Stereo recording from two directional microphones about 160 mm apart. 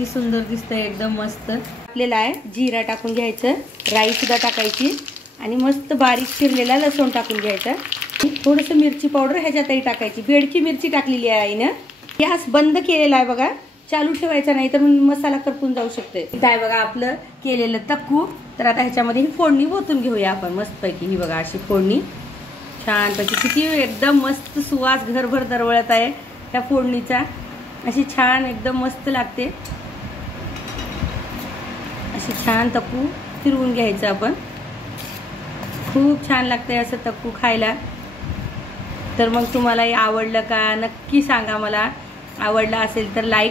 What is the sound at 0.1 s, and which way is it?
A woman's voice, 15° left (ahead or behind).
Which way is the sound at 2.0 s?
5° left (ahead or behind).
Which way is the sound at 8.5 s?
10° left (ahead or behind).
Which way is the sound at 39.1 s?
10° left (ahead or behind).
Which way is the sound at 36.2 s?
10° left (ahead or behind).